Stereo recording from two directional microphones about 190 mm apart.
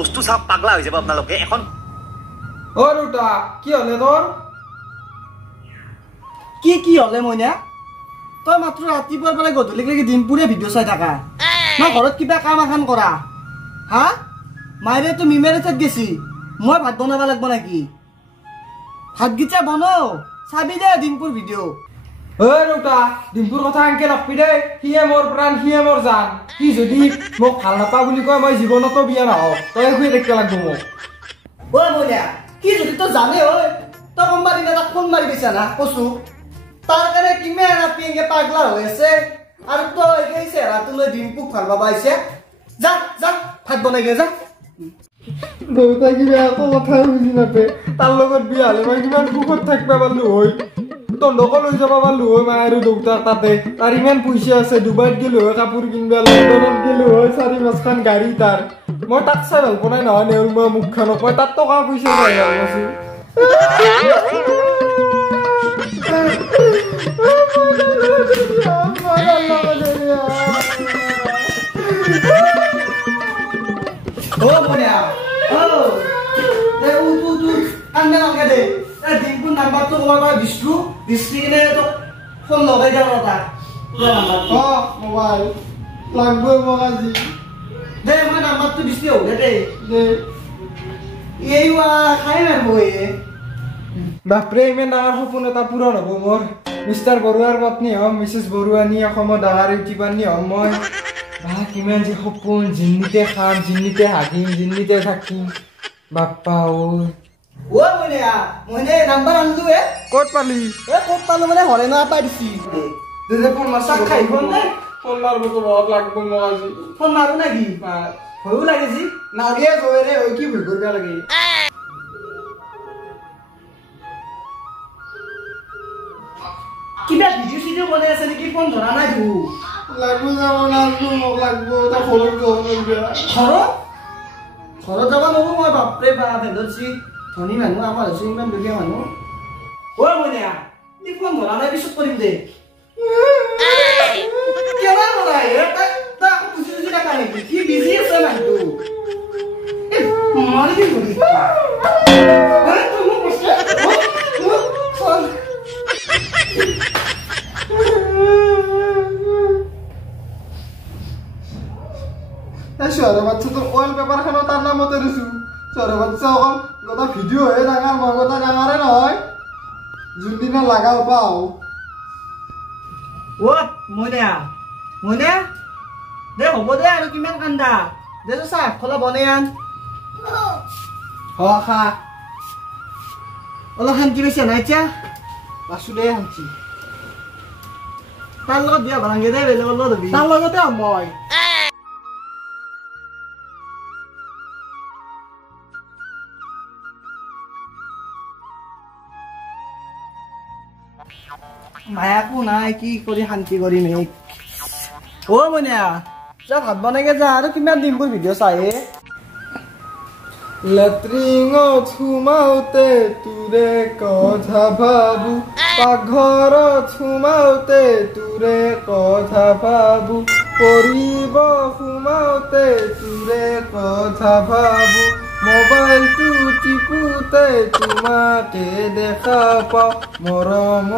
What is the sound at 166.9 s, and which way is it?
Speech, 15° left (ahead or behind).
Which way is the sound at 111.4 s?
20° right (ahead or behind).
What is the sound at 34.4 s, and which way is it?
A woman's voice, 30° left (ahead or behind).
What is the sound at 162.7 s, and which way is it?
A woman's voice, 15° left (ahead or behind).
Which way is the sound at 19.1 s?
5° left (ahead or behind).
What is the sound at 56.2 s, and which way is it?
Speech, centre (ahead or behind).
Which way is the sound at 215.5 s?
Centre (ahead or behind).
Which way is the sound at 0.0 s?
15° right (ahead or behind).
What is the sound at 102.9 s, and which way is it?
Speech, centre (ahead or behind).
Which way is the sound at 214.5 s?
5° left (ahead or behind).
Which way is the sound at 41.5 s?
25° left (ahead or behind).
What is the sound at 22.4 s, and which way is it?
A man's voice, 30° left (ahead or behind).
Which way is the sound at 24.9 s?
25° left (ahead or behind).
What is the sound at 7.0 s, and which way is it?
A man's voice, centre (ahead or behind).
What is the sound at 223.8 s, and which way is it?
Music, centre (ahead or behind).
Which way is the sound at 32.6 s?
25° left (ahead or behind).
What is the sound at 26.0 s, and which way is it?
A man's voice, centre (ahead or behind).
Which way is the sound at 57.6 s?
25° left (ahead or behind).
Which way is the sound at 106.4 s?
30° left (ahead or behind).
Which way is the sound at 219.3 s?
10° left (ahead or behind).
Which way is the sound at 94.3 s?
25° left (ahead or behind).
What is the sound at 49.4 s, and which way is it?
Speech, 25° left (ahead or behind).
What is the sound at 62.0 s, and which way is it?
Speech, centre (ahead or behind).